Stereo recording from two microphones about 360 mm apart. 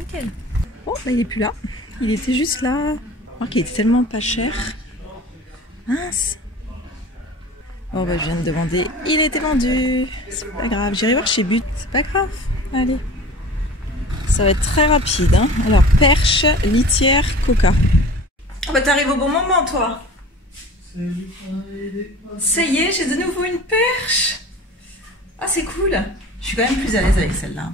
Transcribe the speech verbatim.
Nickel. Bon, bah, il est plus là. Il était juste là. Oh, il était tellement pas cher. Mince. Bon, bah, je viens de demander. Il était vendu. C'est pas grave. J'irai voir chez But. C'est pas grave. Allez. Ça va être très rapide. Hein. Alors, perche, litière, coca. Oh, bah, t'arrives au bon moment, toi. Ça y est, j'ai de nouveau une perche. Ah, c'est cool. Je suis quand même plus à l'aise avec celle-là.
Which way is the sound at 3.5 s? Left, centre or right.
Left.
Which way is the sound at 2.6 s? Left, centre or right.
Centre.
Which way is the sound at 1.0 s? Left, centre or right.
Centre.